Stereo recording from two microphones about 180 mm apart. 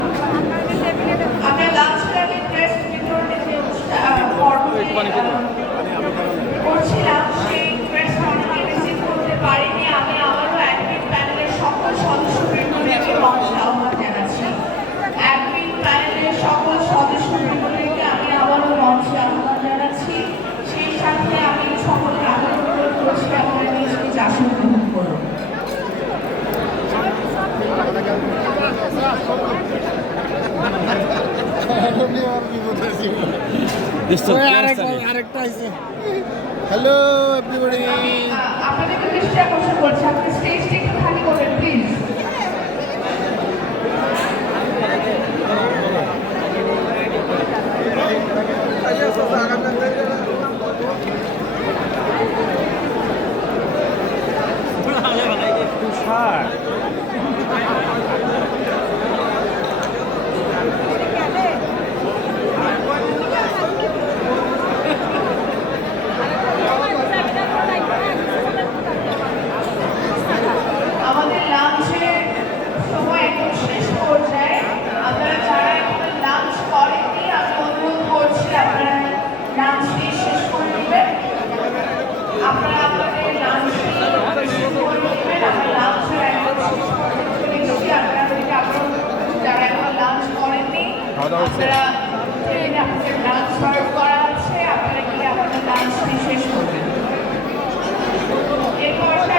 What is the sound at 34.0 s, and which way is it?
Speech, 35° right (ahead or behind).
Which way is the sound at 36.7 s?
30° right (ahead or behind).